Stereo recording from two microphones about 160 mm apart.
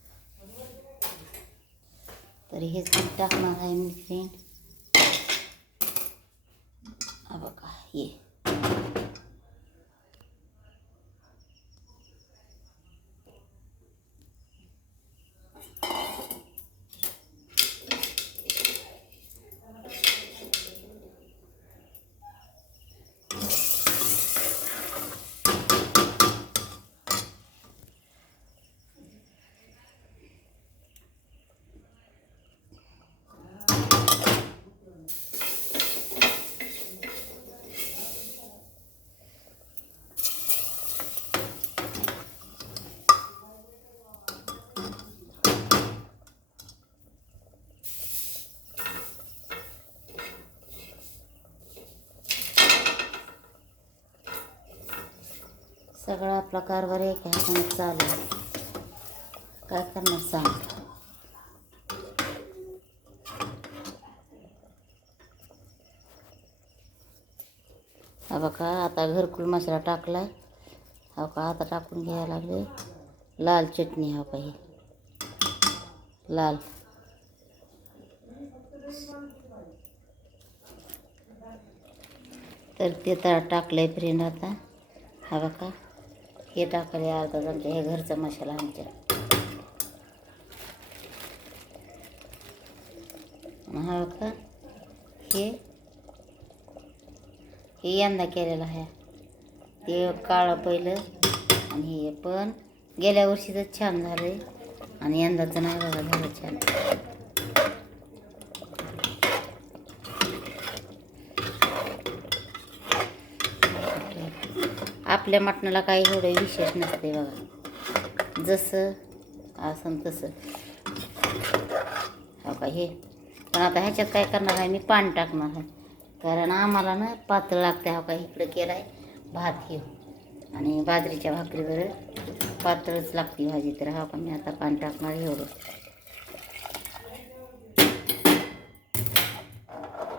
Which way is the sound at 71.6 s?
10° right (ahead or behind).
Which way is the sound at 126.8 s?
10° right (ahead or behind).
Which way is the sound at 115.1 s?
5° left (ahead or behind).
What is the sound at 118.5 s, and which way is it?
Speech, 10° left (ahead or behind).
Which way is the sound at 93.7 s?
Centre (ahead or behind).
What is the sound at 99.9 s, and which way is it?
Dishes, 5° left (ahead or behind).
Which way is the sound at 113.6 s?
Centre (ahead or behind).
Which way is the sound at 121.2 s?
Centre (ahead or behind).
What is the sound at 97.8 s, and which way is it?
Dishes, centre (ahead or behind).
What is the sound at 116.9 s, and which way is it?
Dishes, 5° left (ahead or behind).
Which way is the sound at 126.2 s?
25° right (ahead or behind).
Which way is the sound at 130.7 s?
10° left (ahead or behind).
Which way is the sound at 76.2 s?
10° right (ahead or behind).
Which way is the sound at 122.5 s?
10° left (ahead or behind).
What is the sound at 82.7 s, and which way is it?
A woman's voice, centre (ahead or behind).